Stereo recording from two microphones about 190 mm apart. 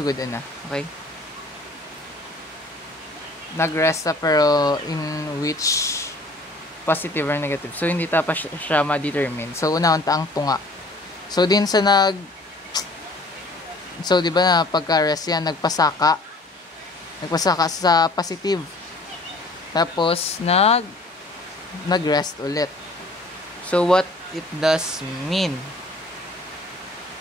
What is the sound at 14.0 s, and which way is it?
Speech, 20° left (ahead or behind).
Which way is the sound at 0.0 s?
20° left (ahead or behind).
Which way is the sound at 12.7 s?
20° left (ahead or behind).